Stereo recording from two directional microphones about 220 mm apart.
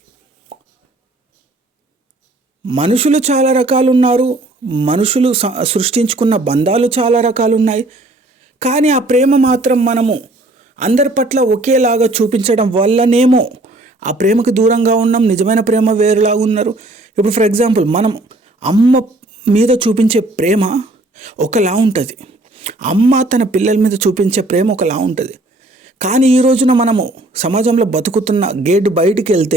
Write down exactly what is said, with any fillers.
మనుషులు చాలా రకాలు ఉన్నారు, మనుషులు సృష్టించుకున్న బంధాలు చాలా రకాలు ఉన్నాయి. కానీ ఆ ప్రేమ మాత్రం మనము అందరి పట్ల ఒకేలాగా చూపించడం వల్లనేమో ఆ ప్రేమకు దూరంగా ఉన్నాం. నిజమైన ప్రేమ వేరులాగా ఉన్నారు. ఇప్పుడు ఫర్ ఎగ్జాంపుల్ మనం అమ్మ మీద చూపించే ప్రేమ ఒకలా ఉంటుంది, అమ్మ తన పిల్లల మీద చూపించే ప్రేమ ఒకలా ఉంటుంది. కానీ ఈ రోజున మనము సమాజంలో బతుకుతున్న గేట్ బయటికి వెళ్తే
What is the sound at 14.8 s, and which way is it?
A man's voice, 30° right (ahead or behind).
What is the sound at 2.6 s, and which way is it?
Speech, 25° right (ahead or behind).